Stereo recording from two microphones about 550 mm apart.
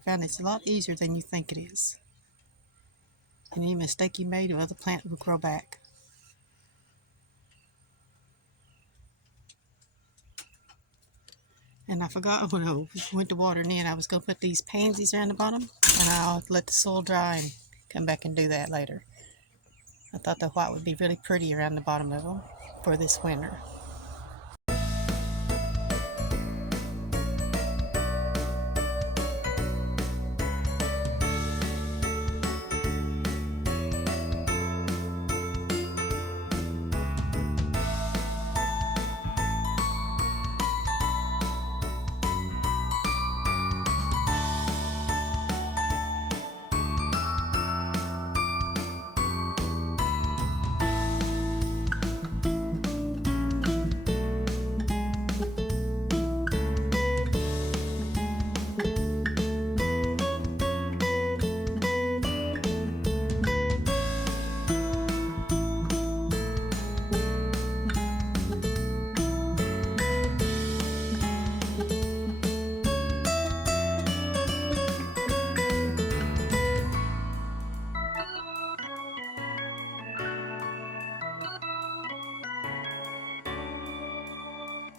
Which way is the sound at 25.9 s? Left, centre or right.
Centre.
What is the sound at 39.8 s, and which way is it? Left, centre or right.
Music, centre.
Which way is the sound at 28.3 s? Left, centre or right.
Centre.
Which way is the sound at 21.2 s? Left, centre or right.
Right.